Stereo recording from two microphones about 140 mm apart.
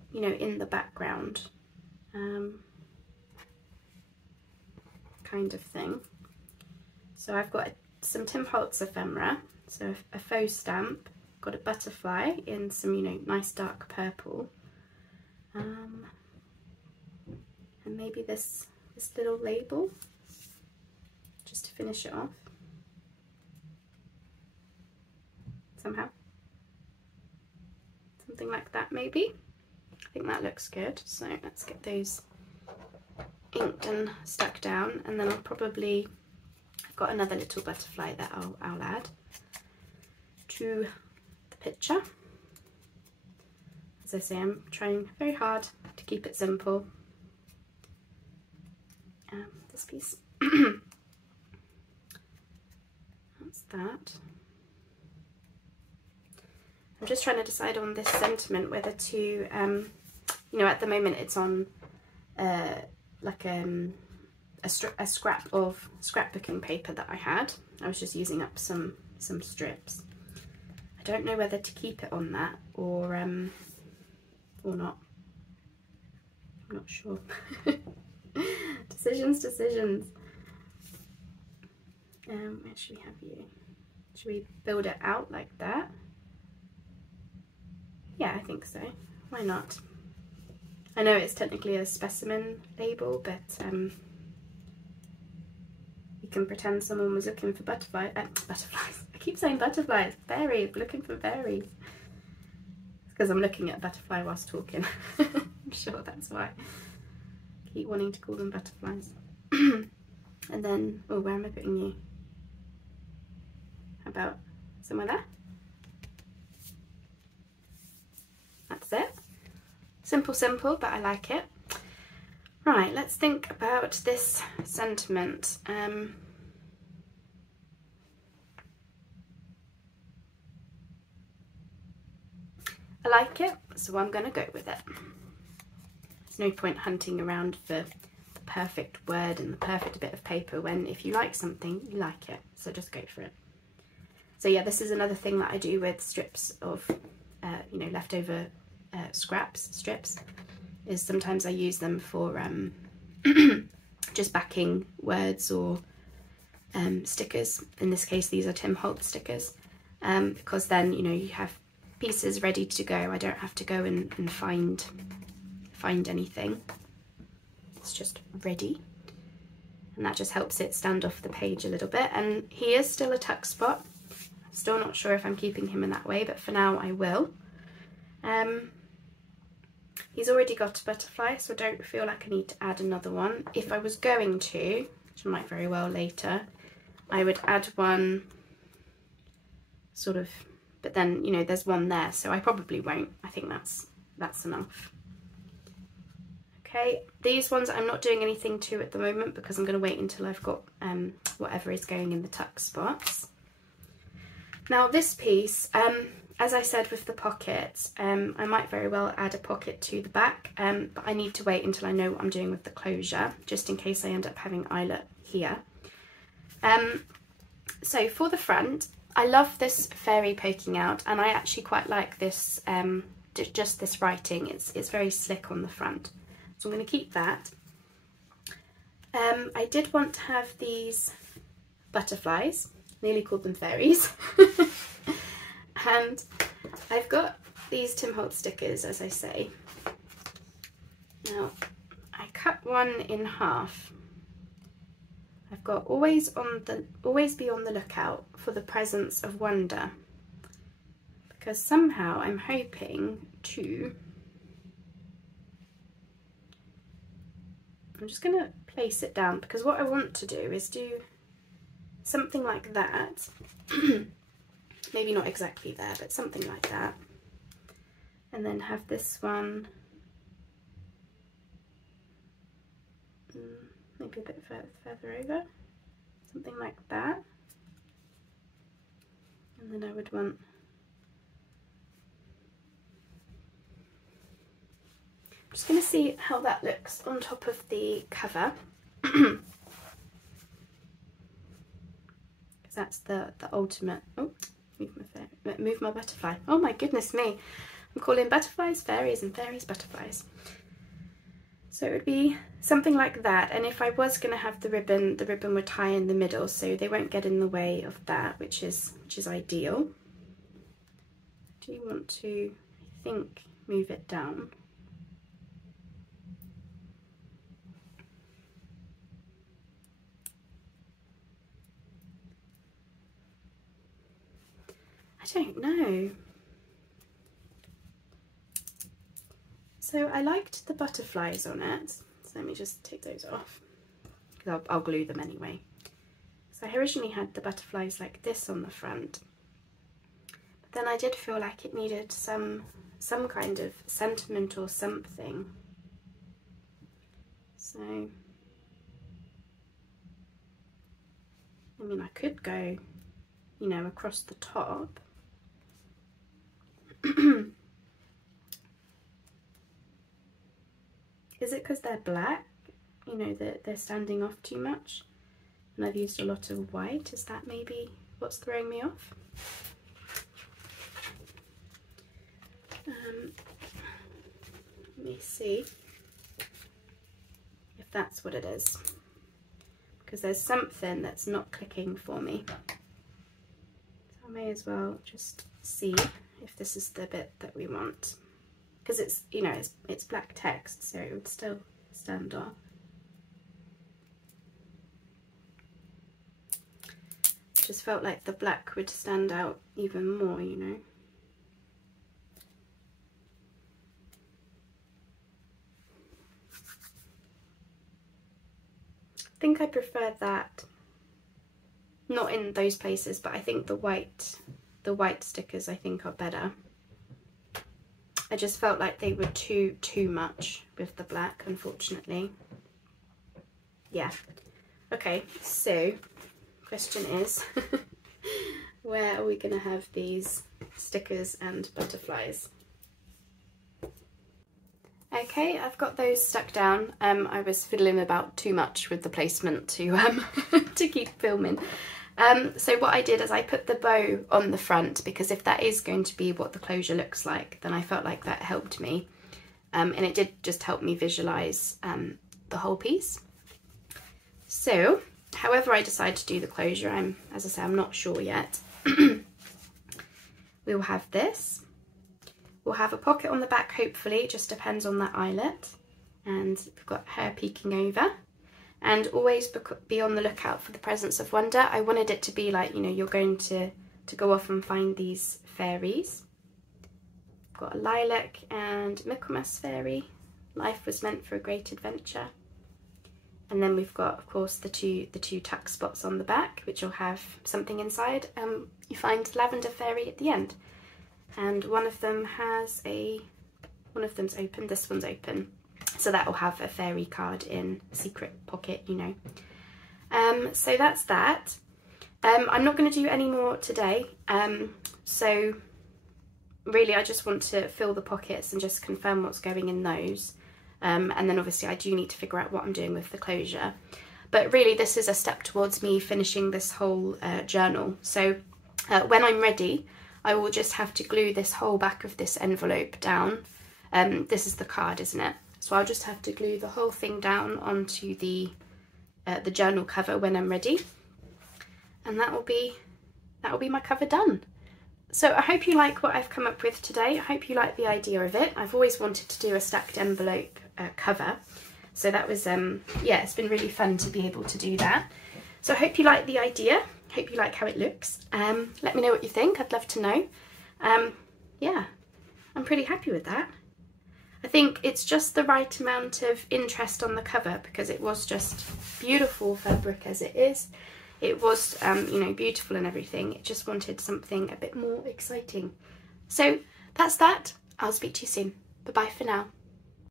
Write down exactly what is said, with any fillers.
you know, in the background um, kind of thing. So I've got some Tim Holtz ephemera, so a faux stamp, got a butterfly in some, you know, nice dark purple, um, and maybe this, this little label, just to finish it off somehow. Something like that maybe. I think that looks good. So let's get those inked and stuck down, and then I'll probably, I've got another little butterfly that I'll, I'll add to the picture. As I say, I'm trying very hard to keep it simple. Um, this piece. That's that. I'm just trying to decide on this sentiment whether to, um, you know, at the moment it's on uh, like um, a, a scrap of scrapbooking paper that I had. I was just using up some some strips. I don't know whether to keep it on that or um, or not. I'm not sure. Decisions, decisions. Um, where should we have you? Should we build it out like that? Yeah, I think so. Why not? I know it's technically a specimen label, but um, you can pretend someone was looking for butterfly, uh, butterflies. I keep saying butterflies. Berries, looking for berries. It's because I'm looking at a butterfly whilst talking. I'm sure that's why. I keep wanting to call them butterflies. And then, oh, where am I putting you? How about somewhere there? That's it. Simple, simple, but I like it. Right, let's think about this sentiment. Um, I like it, so I'm going to go with it. There's no point hunting around for the perfect word and the perfect bit of paper when if you like something, you like it. So just go for it. So yeah, this is another thing that I do with strips of, uh, you know, leftover uh, scraps, strips, is sometimes I use them for um, just backing words or um, stickers. In this case, these are Tim Holtz stickers, um, because then, you know, you have pieces ready to go. I don't have to go and, and find find anything. It's just ready, and that just helps it stand off the page a little bit. And he is still a tuck spot. I'm still not sure if I'm keeping him in that way, but for now I will. Um, he's already got a butterfly, so I don't feel like I need to add another one. If I was going to, which I might very well later, I would add one sort of, but then, you know, there's one there, so I probably won't. I think that's that's enough. Okay, these ones I'm not doing anything to at the moment because I'm going to wait until I've got um, whatever is going in the tuck spots. Now this piece, um, as I said with the pockets, um, I might very well add a pocket to the back, um, but I need to wait until I know what I'm doing with the closure, just in case I end up having eyelet here. Um, so for the front, I love this fairy poking out, and I actually quite like this, um, just this writing. It's, it's very slick on the front. So I'm going to keep that. Um, I did want to have these butterflies, nearly called them fairies. And I've got these Tim Holtz stickers, as I say. Now, I cut one in half. I've got always on the always be on the lookout for the presence of wonder, because somehow I'm hoping to. I'm just going to place it down, because what I want to do is do something like that. Maybe not exactly there, but something like that. And then have this one maybe a bit further, further over. Something like that. And then I would want I'm just going to see how that looks on top of the cover. because that's the, the ultimate. Oh, move my, move my butterfly. Oh my goodness me. I'm calling butterflies fairies and fairies butterflies. So it would be something like that, and if I was going to have the ribbon, the ribbon would tie in the middle, so they won't get in the way of that, which is which is ideal. Do you want to, I think, move it down? I don't know. So I liked the butterflies on it, so let me just take those off, because I'll, I'll glue them anyway. So I originally had the butterflies like this on the front, but then I did feel like it needed some, some kind of sentiment or something. So, I mean, I could go, you know, across the top. Is it because they're black, you know, that they're standing off too much? And I've used a lot of white. Is that maybe what's throwing me off? Um, let me see if that's what it is, because there's something that's not clicking for me. So I may as well just see if this is the bit that we want. Because it's, you know, it's, it's black text, so it would still stand off. Just felt like the black would stand out even more, you know. I think I prefer that, not in those places, but I think the white, the white stickers I think are better. I just felt like they were too, too much with the black, unfortunately. Yeah. Okay, so, question is, where are we going to have these stickers and butterflies? Okay, I've got those stuck down. Um, I was fiddling about too much with the placement to, um, to keep filming. Um, so what I did is I put the bow on the front, because if that is going to be what the closure looks like, then I felt like that helped me. Um, and it did just help me visualise um, the whole piece. So, however I decide to do the closure, I'm, as I say, I'm not sure yet. We will have this. We'll have a pocket on the back, hopefully. It just depends on that eyelet. And we've got hair peeking over. And always be on the lookout for the presence of wonder. I wanted it to be like, you know, you're going to, to go off and find these fairies. I've got a lilac and Michaelmas fairy. Life was meant for a great adventure. And then we've got, of course, the two the two tuck spots on the back, which will have something inside. Um, you find lavender fairy at the end. And one of them has a, one of them's open, this one's open. So that will have a fairy card in secret pocket, you know. Um, so that's that. Um, I'm not going to do any more today. Um, so really I just want to fill the pockets and just confirm what's going in those. Um, and then obviously I do need to figure out what I'm doing with the closure. But really this is a step towards me finishing this whole uh, journal. So uh, when I'm ready, I will just have to glue this whole back of this envelope down. Um, this is the card, isn't it? So I'll just have to glue the whole thing down onto the uh, the journal cover when I'm ready, and that will be that will be my cover done. So I hope you like what I've come up with today. I hope you like the idea of it. I've always wanted to do a stacked envelope uh, cover, so that was um yeah, it's been really fun to be able to do that. So I hope you like the idea. Hope you like how it looks. Um, let me know what you think. I'd love to know. Um, yeah, I'm pretty happy with that. I think it's just the right amount of interest on the cover, because it was just beautiful fabric as it is. It was, um, you know, beautiful and everything. It just wanted something a bit more exciting. So that's that. I'll speak to you soon. Bye-bye for now.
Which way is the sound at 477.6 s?
10° right (ahead or behind).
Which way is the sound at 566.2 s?
Centre (ahead or behind).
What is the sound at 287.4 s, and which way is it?
Speech, 15° right (ahead or behind).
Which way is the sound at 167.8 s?
5° right (ahead or behind).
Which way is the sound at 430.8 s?
15° right (ahead or behind).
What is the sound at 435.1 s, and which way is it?
A woman's voice, 5° right (ahead or behind).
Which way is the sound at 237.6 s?
25° right (ahead or behind).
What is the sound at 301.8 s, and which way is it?
Speech, 10° right (ahead or behind).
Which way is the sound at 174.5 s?
15° right (ahead or behind).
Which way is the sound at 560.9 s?
5° right (ahead or behind).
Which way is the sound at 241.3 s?
25° right (ahead or behind).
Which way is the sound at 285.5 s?
10° right (ahead or behind).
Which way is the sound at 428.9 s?
30° right (ahead or behind).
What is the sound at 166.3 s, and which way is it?
Speech, 5° left (ahead or behind).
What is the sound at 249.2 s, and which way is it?
Speech, 5° right (ahead or behind).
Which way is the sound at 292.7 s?
5° right (ahead or behind).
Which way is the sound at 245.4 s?
10° right (ahead or behind).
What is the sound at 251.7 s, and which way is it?
Speech, 10° right (ahead or behind).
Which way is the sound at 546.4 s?
5° right (ahead or behind).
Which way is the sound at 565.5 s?
15° right (ahead or behind).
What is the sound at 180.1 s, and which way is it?
Speech, 10° right (ahead or behind).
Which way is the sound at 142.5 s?
15° right (ahead or behind).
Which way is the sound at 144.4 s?
15° right (ahead or behind).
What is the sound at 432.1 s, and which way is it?
Speech, 30° right (ahead or behind).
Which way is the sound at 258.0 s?
10° right (ahead or behind).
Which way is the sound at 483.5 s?
15° right (ahead or behind).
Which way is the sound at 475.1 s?
10° right (ahead or behind).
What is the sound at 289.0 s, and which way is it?
Throat clearing, 10° right (ahead or behind).